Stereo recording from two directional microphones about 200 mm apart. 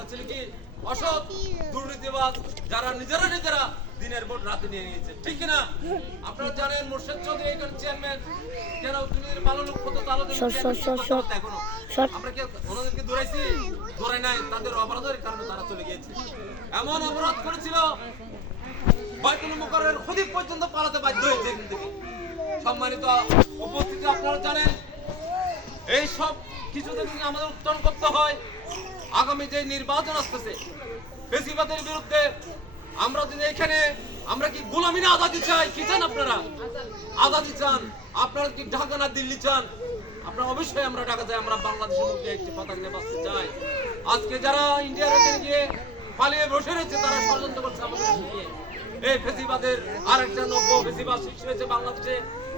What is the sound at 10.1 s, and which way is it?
A man's voice, 10° right (ahead or behind).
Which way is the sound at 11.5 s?
10° left (ahead or behind).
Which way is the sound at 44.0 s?
5° right (ahead or behind).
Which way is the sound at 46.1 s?
5° right (ahead or behind).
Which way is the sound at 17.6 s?
10° right (ahead or behind).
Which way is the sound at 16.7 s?
10° right (ahead or behind).